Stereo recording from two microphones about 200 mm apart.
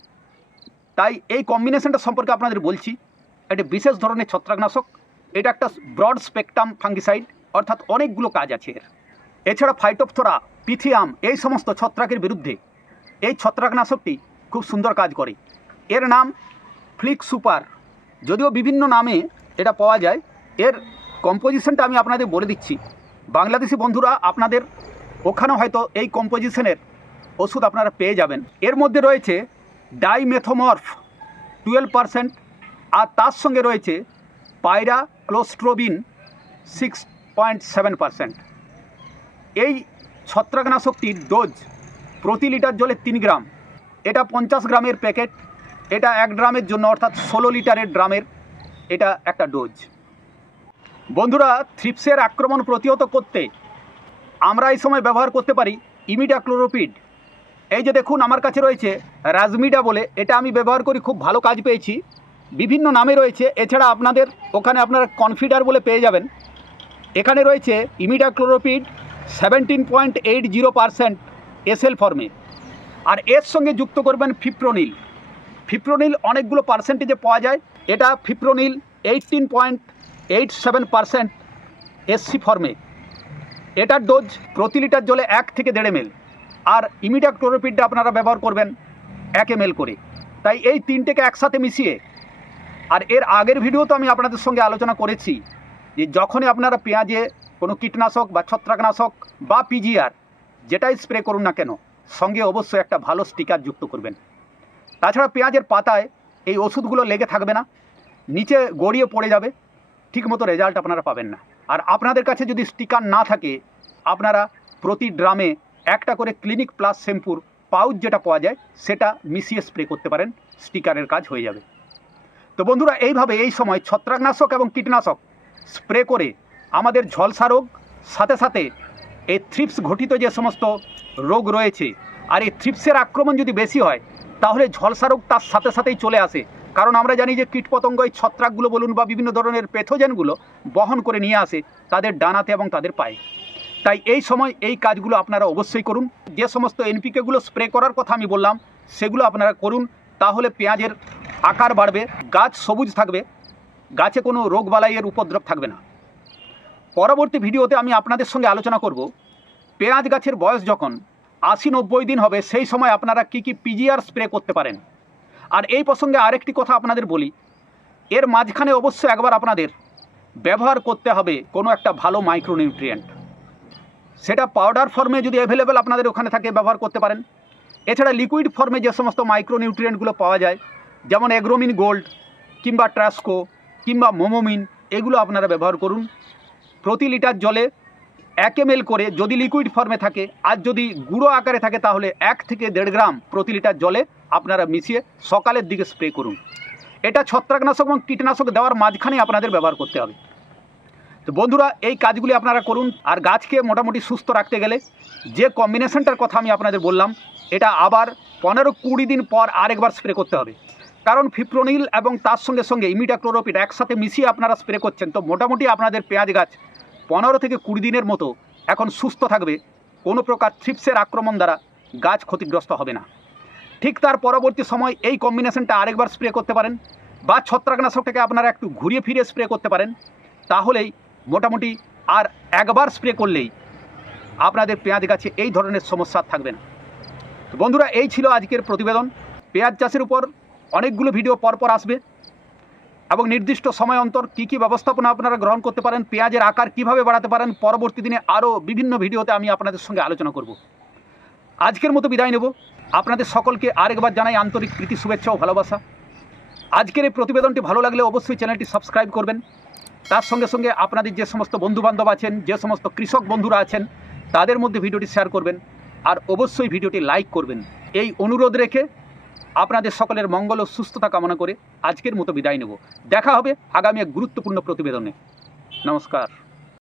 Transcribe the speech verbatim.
তাই এই কম্বিনেশনটা সম্পর্কে আপনাদের বলছি। এটি বিশেষ ধরনের ছত্রাকনাশক, এটা একটা ব্রড স্পেকট্রাম ফাঙ্গিসাইড, অর্থাৎ অনেকগুলো কাজ আছে এর। এছাড়া ফাইটোপথোরা, পিথিয়াম এই সমস্ত ছত্রাকের বিরুদ্ধে এই ছত্রাকনাশকটি খুব সুন্দর কাজ করে। এর নাম ফ্লিক সুপার, যদিও বিভিন্ন নামে এটা পাওয়া যায়। এর কম্পোজিশনটা আমি আপনাদের বলে দিচ্ছি। বাংলাদেশি বন্ধুরা আপনাদের ওখানে হয়তো এই কম্পোজিশনের ওষুধ আপনারা পেয়ে যাবেন। এর মধ্যে রয়েছে ডাইমেথোমর্ফ টুয়েলভ পারসেন্ট, আর তার সঙ্গে রয়েছে পাইরা ক্লোস্ট্রোবিন সিক্স পয়েন্ট সেভেন পারসেন্ট। এই ছত্রাকনাশকটির ডোজ প্রতি লিটার জলে তিন গ্রাম। এটা পঞ্চাশ গ্রামের প্যাকেট, এটা এক ড্রামের জন্য অর্থাৎ ষোলো লিটারের ড্রামের এটা একটা ডোজ। বন্ধুরা, থ্রিপসের আক্রমণ প্রতিহত করতে আমরা এই সময় ব্যবহার করতে পারি ইমিডাক্লোরোপিড। এই যে দেখুন আমার কাছে রয়েছে রাজমিডা বলে, এটা আমি ব্যবহার করি, খুব ভালো কাজ পেয়েছি। বিভিন্ন নামে রয়েছে, এছাড়া আপনাদের ওখানে আপনারা কনফিডার বলে পেয়ে যাবেন। এখানে রয়েছে imidacloprid seventeen point eight zero percent SL ফর্মে, আর এর সঙ্গে যুক্ত করবেন ফিপ্রোনিল। ফিপ্রোনিল অনেকগুলো পার্সেন্টেজে পাওয়া যায়, এটা fipronil eighteen point eight seven percent SC ফর্মে। এটার ডোজ প্রতি লিটার জলে এক থেকে দেড় এম এল, আর ইমিডাক্লোরোপিডটা আপনারা ব্যবহার করবেন এক এম এল করে। তাই এই তিনটেকে একসাথে মিশিয়ে, আর এর আগের ভিডিও তো আমি আপনাদের সঙ্গে আলোচনা করেছি যে যখনই আপনারা পেঁয়াজে কোনো কীটনাশক বা ছত্রাকনাশক বা পিজিআর যেটাই স্প্রে করুন না কেন, সঙ্গে অবশ্যই একটা ভালো স্টিকার যুক্ত করবেন। তাছাড়া পেঁয়াজের পাতায় এই ওষুধগুলো লেগে থাকবে না, নিচে গড়িয়ে পড়ে যাবে, ঠিকমতো রেজাল্ট আপনারা পাবেন না। আর আপনাদের কাছে যদি স্টিকার না থাকে, আপনারা প্রতি ড্রামে একটা করে ক্লিনিক প্লাস শ্যাম্পুর পাউচ যেটা পাওয়া যায় সেটা মিশিয়ে স্প্রে করতে পারেন, স্টিকারের কাজ হয়ে যাবে। তো বন্ধুরা, এইভাবে এই সময় ছত্রাকনাশক এবং কীটনাশক স্প্রে করে আমাদের ঝলসা রোগ, সাথে সাথে এই থ্রিপস ঘটিত যে সমস্ত রোগ রয়েছে, আর এই থ্রিপসের আক্রমণ যদি বেশি হয় তাহলে ঝলসা রোগ তার সাথে সাথেই চলে আসে। কারণ আমরা জানি যে কীটপতঙ্গ এই ছত্রাকগুলো বলুন বা বিভিন্ন ধরনের প্যাথোজেনগুলো বহন করে নিয়ে আসে তাদের ডানাতে এবং তাদের পায়ে। তাই এই সময় এই কাজগুলো আপনারা অবশ্যই করুন। যে সমস্ত এনপিকেগুলো স্প্রে করার কথা আমি বললাম সেগুলো আপনারা করুন, তাহলে পেঁয়াজের আকার বাড়বে, গাছ সবুজ থাকবে, গাছে কোনো রোগবালাইয়ের উপদ্রব থাকবে না। পরবর্তী ভিডিওতে আমি আপনাদের সঙ্গে আলোচনা করব পেঁয়াজ গাছের বয়স যখন আশি নব্বই দিন হবে সেই সময় আপনারা কি কি পিজিআর স্প্রে করতে পারেন। আর এই প্রসঙ্গে আরেকটি কথা আপনাদের বলি, এর মাঝখানে অবশ্যই একবার আপনাদের ব্যবহার করতে হবে কোনো একটা ভালো মাইক্রোনিউট্রিয়েন্ট, সেটা পাউডার ফর্মে যদি অ্যাভেলেবেল আপনাদের ওখানে থাকে ব্যবহার করতে পারেন। এছাড়া লিকুইড ফর্মে যে সমস্ত মাইক্রোনিউট্রিয়েন্টগুলো পাওয়া যায়, যেমন এগ্রোমিন গোল্ড কিংবা ট্রাস্কো কিংবা মোমোমিন, এগুলো আপনারা ব্যবহার করুন। প্রতি লিটার জলে এক এম এল করে যদি লিকুইড ফর্মে থাকে, আর যদি গুঁড়ো আকারে থাকে তাহলে এক থেকে দেড় গ্রাম প্রতি লিটার জলে আপনারা মিশিয়ে সকালের দিকে স্প্রে করুন। এটা ছত্রাকনাশক এবং কীটনাশক দেওয়ার মাঝখানে আপনাদের ব্যবহার করতে হবে। তো বন্ধুরা, এই কাজগুলি আপনারা করুন। আর গাছকে মোটামুটি সুস্থ রাখতে গেলে যে কম্বিনেশনটার কথা আমি আপনাদের বললাম, এটা আবার পনেরো কুড়ি দিন পর আরেকবার স্প্রে করতে হবে। কারণ ফিপ্রোনিল এবং তার সঙ্গে সঙ্গে ইমিডাক্লোরোপিড একসাথে মিশিয়ে আপনারা স্প্রে করছেন, তো মোটামুটি আপনাদের পেঁয়াজ গাছ পনেরো থেকে কুড়ি দিনের মতো এখন সুস্থ থাকবে, কোনো প্রকার থ্রিপসের আক্রমণ দ্বারা গাছ ক্ষতিগ্রস্ত হবে না। ঠিক তার পরবর্তী সময় এই কম্বিনেশনটা আরেকবার স্প্রে করতে পারেন, বা ছত্রাকনাশকটাকে আপনারা একটু ঘুরিয়ে ফিরে স্প্রে করতে পারেন, তাহলেই মোটামুটি আর একবার স্প্রে করলেই আপনাদের পেঁয়াজ গাছে এই ধরনের সমস্যা থাকবে না। বন্ধুরা, এই ছিল আজকের প্রতিবেদন। পেঁয়াজ চাষের উপর অনেকগুলো ভিডিও পরপর আসবে এবং নির্দিষ্ট সময় অন্তর কী কী ব্যবস্থাপনা আপনারা গ্রহণ করতে পারেন, পেঁয়াজের আকার কীভাবে বাড়াতে পারেন, পরবর্তী দিনে আরও বিভিন্ন ভিডিওতে আমি আপনাদের সঙ্গে আলোচনা করব। আজকের মতো বিদায় নেব। আপনাদের সকলকে আরেকবার জানাই আন্তরিক প্রীতি, শুভেচ্ছা ও ভালোবাসা। আজকের এই প্রতিবেদনটি ভালো লাগলে অবশ্যই চ্যানেলটি সাবস্ক্রাইব করবেন। তার সঙ্গে সঙ্গে আপনাদের যে সমস্ত বন্ধুবান্ধব আছেন, যে সমস্ত কৃষক বন্ধুরা আছেন, তাদের মধ্যে ভিডিওটি শেয়ার করবেন, আর অবশ্যই ভিডিওটি লাইক করবেন। এই অনুরোধ রেখে আপনাদের সকলের মঙ্গল ও সুস্থতা কামনা করে আজকের মতো বিদায় নেব। দেখা হবে আগামী এক গুরুত্বপূর্ণ প্রতিবেদনে। নমস্কার।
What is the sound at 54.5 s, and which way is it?
Speech, 5° left (ahead or behind).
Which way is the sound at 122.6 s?
10° left (ahead or behind).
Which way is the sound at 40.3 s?
5° left (ahead or behind).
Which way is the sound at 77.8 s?
20° left (ahead or behind).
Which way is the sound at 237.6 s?
5° left (ahead or behind).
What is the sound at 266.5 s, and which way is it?
Speech, centre (ahead or behind).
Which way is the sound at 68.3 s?
25° left (ahead or behind).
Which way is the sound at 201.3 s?
Centre (ahead or behind).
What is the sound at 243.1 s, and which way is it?
Speech, centre (ahead or behind).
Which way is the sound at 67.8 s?
35° left (ahead or behind).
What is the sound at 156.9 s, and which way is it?
A man's voice, 5° left (ahead or behind).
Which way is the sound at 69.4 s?
35° left (ahead or behind).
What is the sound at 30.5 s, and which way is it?
A man's voice, centre (ahead or behind).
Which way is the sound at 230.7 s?
Centre (ahead or behind).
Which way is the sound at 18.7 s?
20° left (ahead or behind).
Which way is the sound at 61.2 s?
35° left (ahead or behind).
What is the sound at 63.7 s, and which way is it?
Speech, 30° left (ahead or behind).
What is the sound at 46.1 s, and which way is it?
A man's voice, 10° left (ahead or behind).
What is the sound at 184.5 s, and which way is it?
Speech, 5° left (ahead or behind).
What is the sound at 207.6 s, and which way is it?
A man's voice, centre (ahead or behind).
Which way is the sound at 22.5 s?
25° left (ahead or behind).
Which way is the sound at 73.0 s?
10° left (ahead or behind).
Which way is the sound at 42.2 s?
5° left (ahead or behind).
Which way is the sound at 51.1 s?
Centre (ahead or behind).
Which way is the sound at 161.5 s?
Centre (ahead or behind).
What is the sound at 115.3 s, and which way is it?
Speech, 10° left (ahead or behind).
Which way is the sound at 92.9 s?
10° left (ahead or behind).